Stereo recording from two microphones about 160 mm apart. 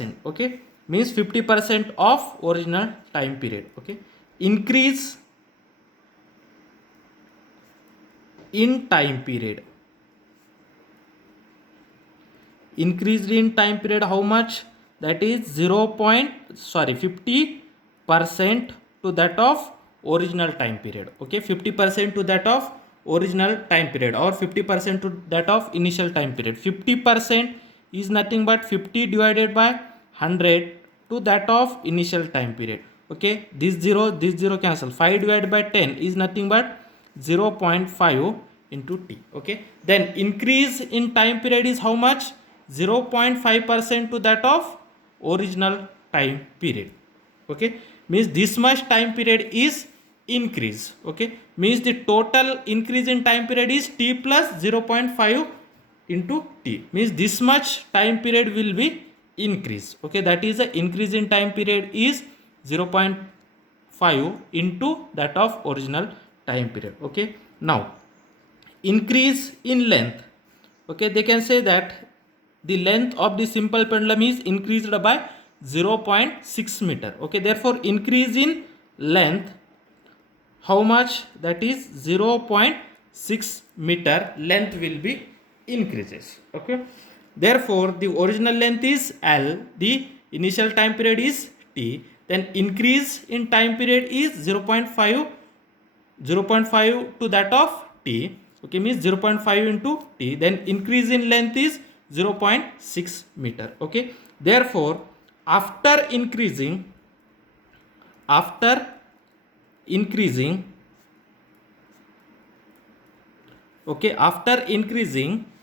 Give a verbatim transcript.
okay, means fifty percent of original time period. Okay, increase in time period, increased in time period how much? That is zero point sorry fifty percent to that of original time period. Okay, fifty percent to that of original time period or fifty percent to that of initial time period. fifty percent is nothing but fifty divided by one hundred to that of initial time period. Okay, this zero this zero cancel. five divided by ten is nothing but zero point five into t. Okay, then increase in time period is how much? zero point five percent to that of original time period. Okay, means this much time period is increase. Okay, means the total increase in time period is t plus zero point five into t, means this much time period will be increased. Okay, that is the increase in time period is zero point five into that of original time period. Okay, now increase in length. Okay, they can say that the length of the simple pendulum is increased by zero point six meter. Okay, therefore increase in length how much? That is zero point six meter length will be increases. Okay, therefore the original length is L, the initial time period is T, then increase in time period is zero point five to that of T. Okay, means zero point five into T, then increase in length is zero point six meter. Okay, therefore after increasing after increasing okay after increasing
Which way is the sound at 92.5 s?
50° left (ahead or behind).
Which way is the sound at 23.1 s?
45° left (ahead or behind).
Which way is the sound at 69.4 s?
30° left (ahead or behind).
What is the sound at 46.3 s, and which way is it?
Speech, 45° left (ahead or behind).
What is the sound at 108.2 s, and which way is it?
Speech, 40° left (ahead or behind).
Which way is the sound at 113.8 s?
40° left (ahead or behind).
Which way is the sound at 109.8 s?
35° left (ahead or behind).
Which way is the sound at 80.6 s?
35° left (ahead or behind).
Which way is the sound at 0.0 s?
30° left (ahead or behind).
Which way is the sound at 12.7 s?
25° left (ahead or behind).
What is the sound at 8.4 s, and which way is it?
Speech, 25° left (ahead or behind).